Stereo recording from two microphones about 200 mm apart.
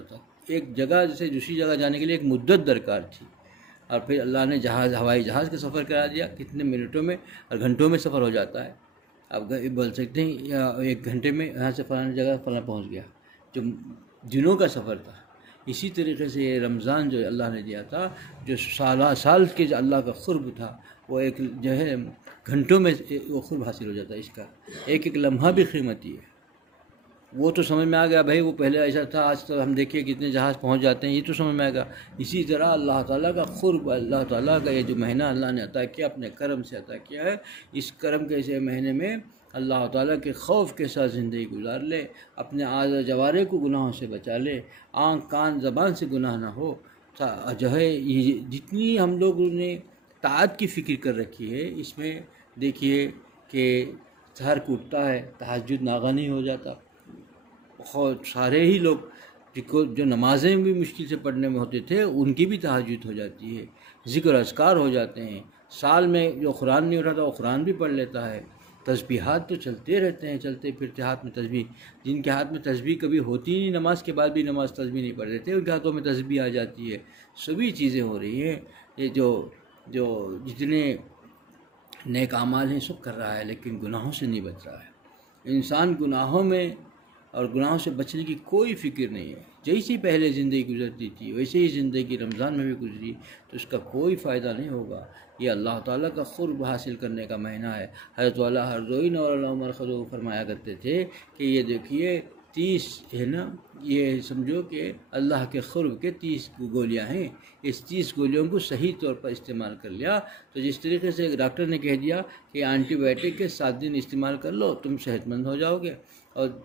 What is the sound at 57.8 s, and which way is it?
A man's voice, 55° right (ahead or behind).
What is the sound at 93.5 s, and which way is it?
Speech, 55° right (ahead or behind).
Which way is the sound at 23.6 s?
50° right (ahead or behind).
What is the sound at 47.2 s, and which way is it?
A man's voice, 55° right (ahead or behind).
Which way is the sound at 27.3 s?
55° right (ahead or behind).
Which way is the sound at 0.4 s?
55° right (ahead or behind).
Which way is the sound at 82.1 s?
55° right (ahead or behind).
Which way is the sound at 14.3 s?
60° right (ahead or behind).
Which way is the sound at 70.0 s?
50° right (ahead or behind).